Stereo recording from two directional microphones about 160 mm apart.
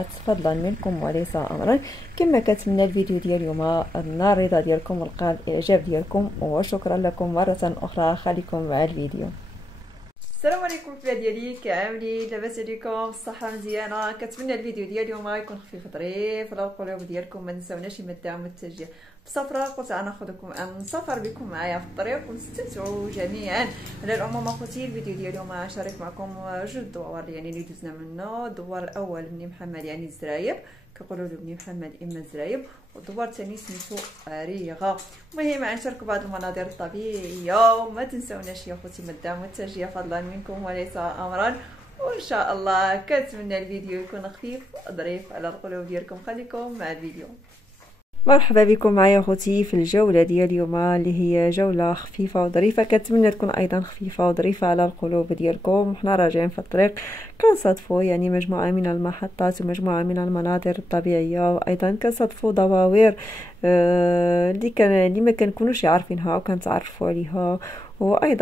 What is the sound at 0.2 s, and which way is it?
A woman's voice, 25° left (ahead or behind).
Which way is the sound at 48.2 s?
25° left (ahead or behind).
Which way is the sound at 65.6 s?
25° left (ahead or behind).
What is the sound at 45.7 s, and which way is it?
Speech, 5° right (ahead or behind).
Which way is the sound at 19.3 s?
Centre (ahead or behind).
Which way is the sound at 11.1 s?
5° right (ahead or behind).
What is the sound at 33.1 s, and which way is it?
A woman's voice, centre (ahead or behind).